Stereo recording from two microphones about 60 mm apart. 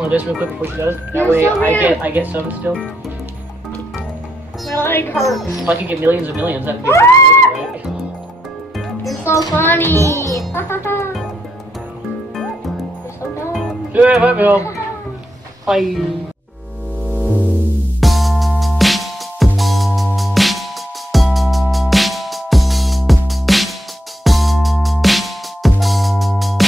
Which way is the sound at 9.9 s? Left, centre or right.
Left.